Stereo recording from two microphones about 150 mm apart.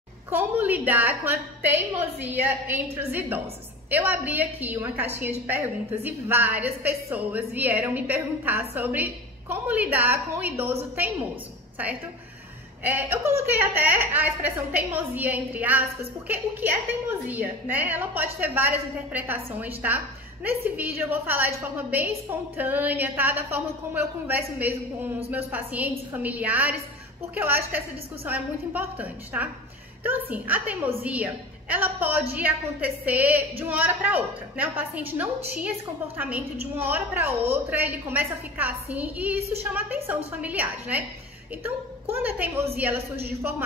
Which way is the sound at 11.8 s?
10° right (ahead or behind).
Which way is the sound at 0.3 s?
10° right (ahead or behind).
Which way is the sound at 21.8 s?
10° right (ahead or behind).